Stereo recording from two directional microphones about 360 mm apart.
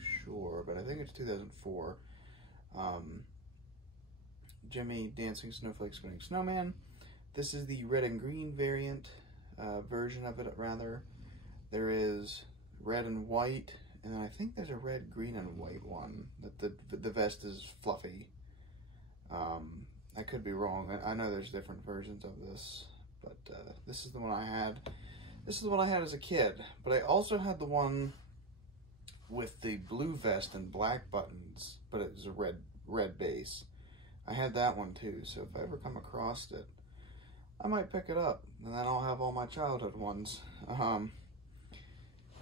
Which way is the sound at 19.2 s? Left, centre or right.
Centre.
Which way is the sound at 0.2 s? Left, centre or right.
Centre.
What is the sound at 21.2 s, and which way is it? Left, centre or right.
Speech, centre.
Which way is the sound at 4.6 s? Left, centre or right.
Centre.